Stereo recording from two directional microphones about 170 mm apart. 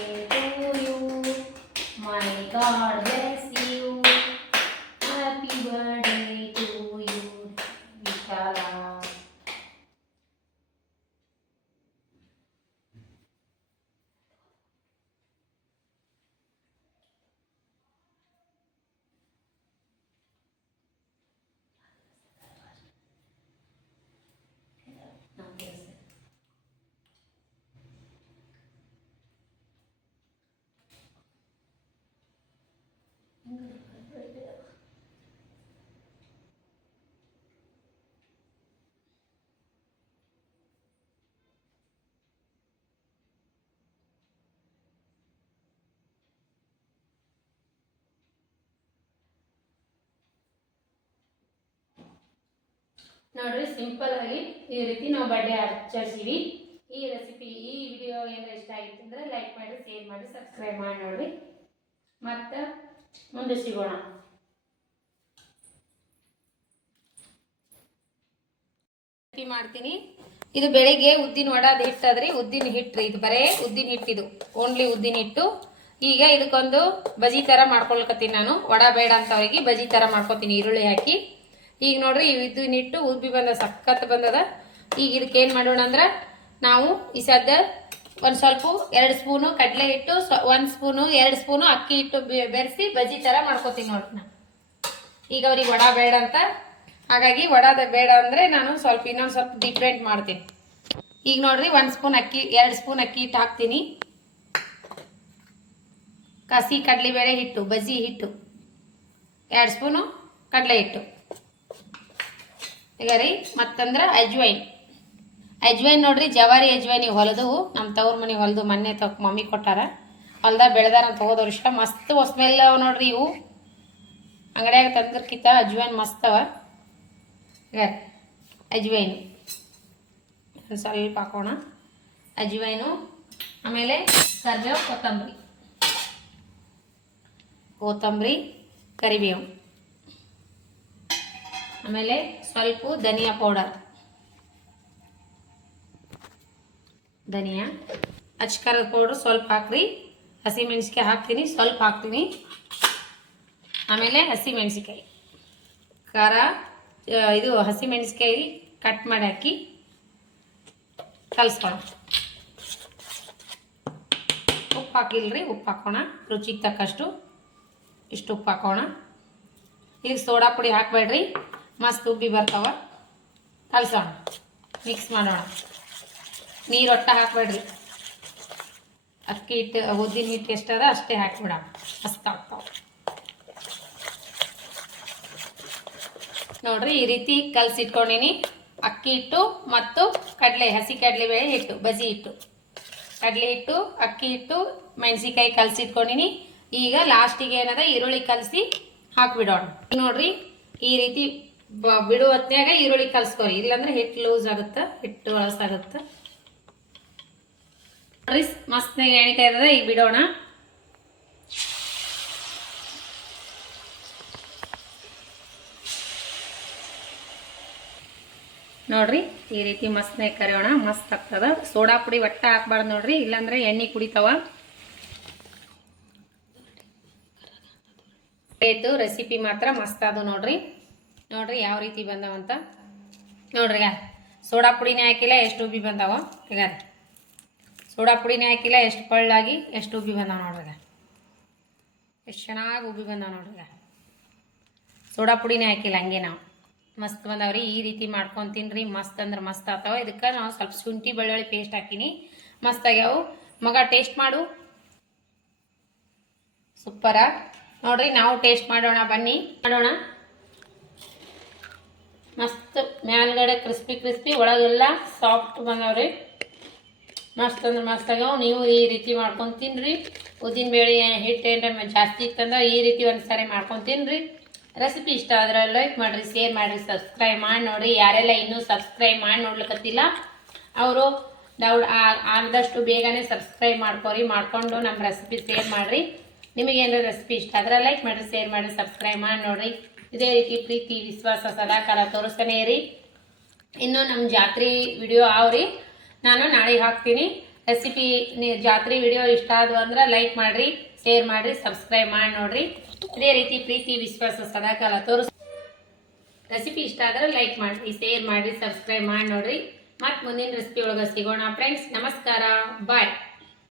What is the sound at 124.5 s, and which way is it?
A woman's voice, 45° left (ahead or behind).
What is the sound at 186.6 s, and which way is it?
A woman's voice, 40° left (ahead or behind).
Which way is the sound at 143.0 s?
45° left (ahead or behind).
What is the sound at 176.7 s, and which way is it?
A woman's voice, 50° left (ahead or behind).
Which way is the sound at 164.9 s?
45° left (ahead or behind).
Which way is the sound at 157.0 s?
45° left (ahead or behind).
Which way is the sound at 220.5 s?
60° right (ahead or behind).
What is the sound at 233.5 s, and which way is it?
A woman's voice, 85° left.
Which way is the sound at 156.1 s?
45° left (ahead or behind).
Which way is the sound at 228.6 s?
60° left (ahead or behind).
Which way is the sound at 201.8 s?
50° left (ahead or behind).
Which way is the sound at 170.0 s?
40° left (ahead or behind).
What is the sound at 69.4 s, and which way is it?
A woman's voice, 40° left (ahead or behind).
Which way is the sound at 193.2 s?
45° left (ahead or behind).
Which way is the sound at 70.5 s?
50° left (ahead or behind).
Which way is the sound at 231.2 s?
65° left (ahead or behind).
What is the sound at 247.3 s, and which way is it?
A woman's voice, 70° left (ahead or behind).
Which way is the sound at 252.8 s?
65° left (ahead or behind).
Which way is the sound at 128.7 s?
45° left (ahead or behind).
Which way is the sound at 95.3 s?
55° left (ahead or behind).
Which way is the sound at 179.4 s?
50° left (ahead or behind).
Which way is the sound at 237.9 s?
75° left (ahead or behind).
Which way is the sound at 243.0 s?
55° left (ahead or behind).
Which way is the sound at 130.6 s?
50° left (ahead or behind).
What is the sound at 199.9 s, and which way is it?
A woman's voice, 40° left (ahead or behind).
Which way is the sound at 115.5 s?
50° left (ahead or behind).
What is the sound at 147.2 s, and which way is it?
A woman's voice, 45° left (ahead or behind).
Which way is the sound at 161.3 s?
40° left (ahead or behind).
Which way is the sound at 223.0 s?
45° right (ahead or behind).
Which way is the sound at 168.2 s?
45° left (ahead or behind).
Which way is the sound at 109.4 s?
55° left (ahead or behind).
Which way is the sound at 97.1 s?
45° left (ahead or behind).